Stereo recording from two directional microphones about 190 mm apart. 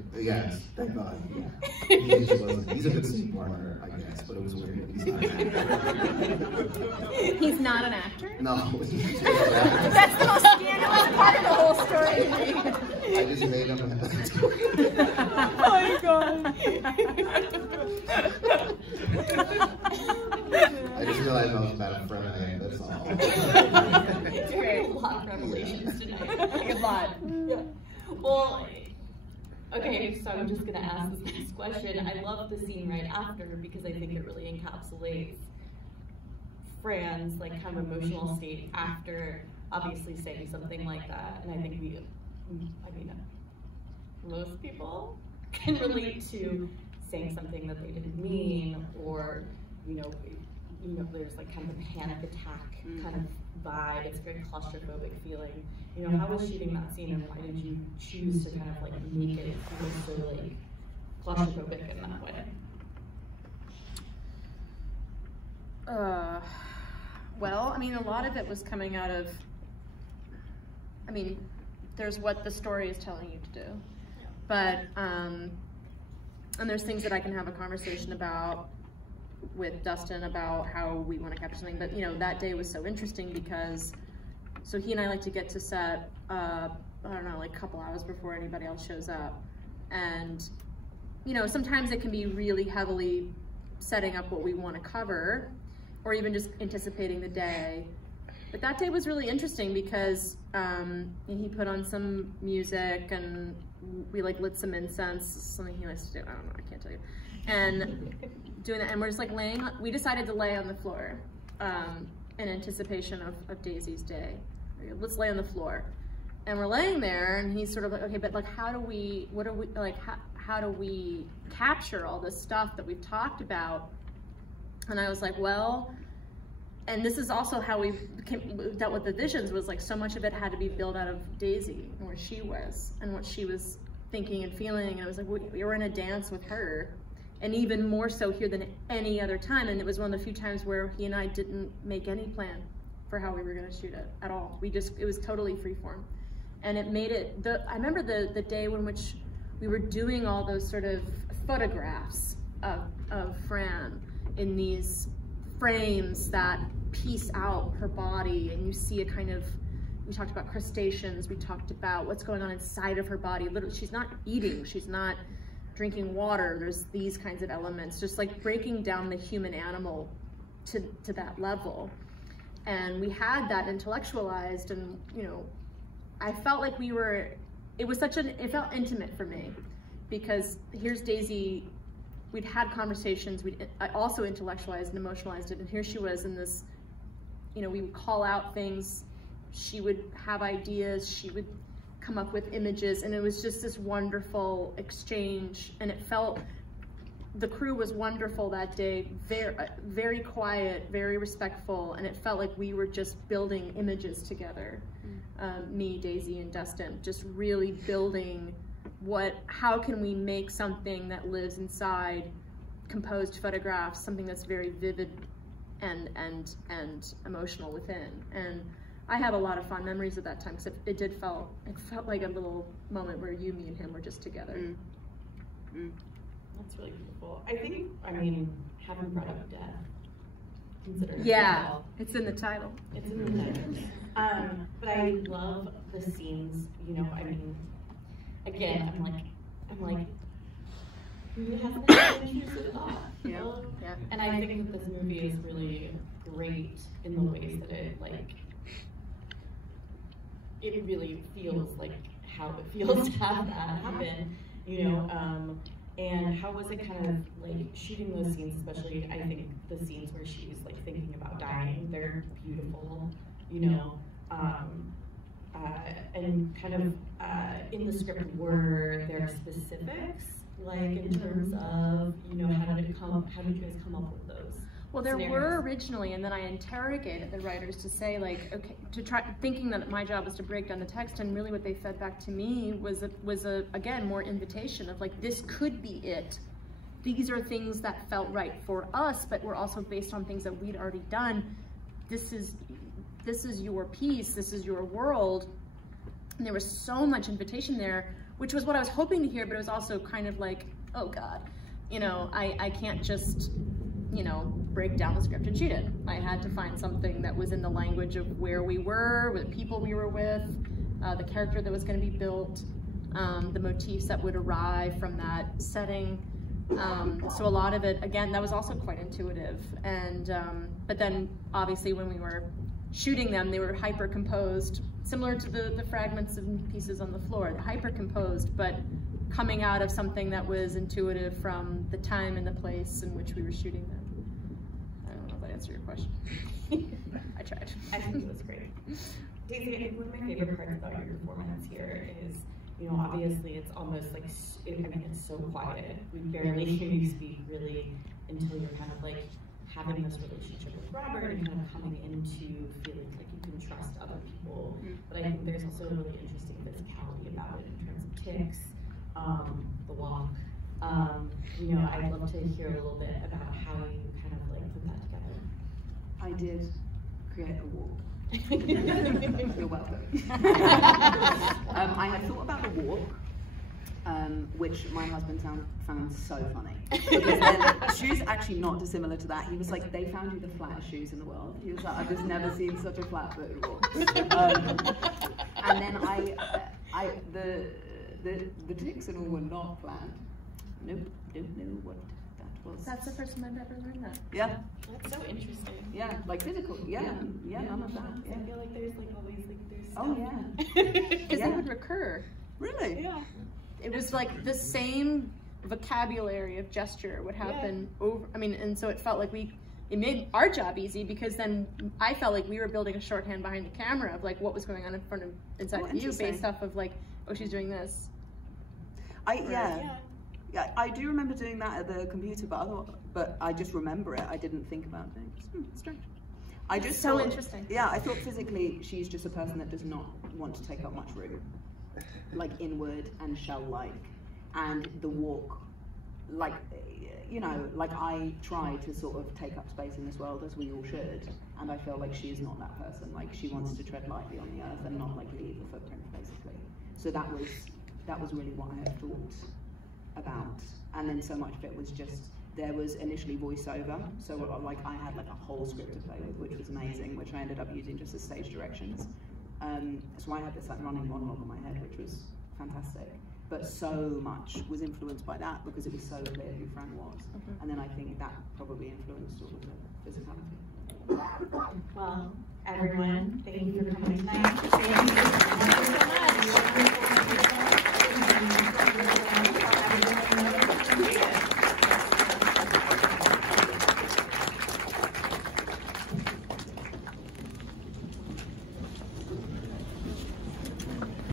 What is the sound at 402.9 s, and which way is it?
A woman's voice, 15° right (ahead or behind).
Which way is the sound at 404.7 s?
Centre (ahead or behind).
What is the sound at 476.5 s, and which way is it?
Applause, 30° left (ahead or behind).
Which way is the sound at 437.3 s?
Centre (ahead or behind).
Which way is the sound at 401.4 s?
Centre (ahead or behind).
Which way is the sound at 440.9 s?
15° right (ahead or behind).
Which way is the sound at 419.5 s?
Centre (ahead or behind).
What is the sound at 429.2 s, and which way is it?
A man's voice, 15° right (ahead or behind).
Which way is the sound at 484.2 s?
30° left (ahead or behind).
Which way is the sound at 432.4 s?
5° right (ahead or behind).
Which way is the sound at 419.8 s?
15° right (ahead or behind).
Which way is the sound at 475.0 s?
35° left (ahead or behind).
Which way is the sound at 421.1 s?
Centre (ahead or behind).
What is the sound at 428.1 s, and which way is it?
Speech, 55° right (ahead or behind).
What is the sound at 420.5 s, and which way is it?
A woman's voice, centre (ahead or behind).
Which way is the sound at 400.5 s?
20° right (ahead or behind).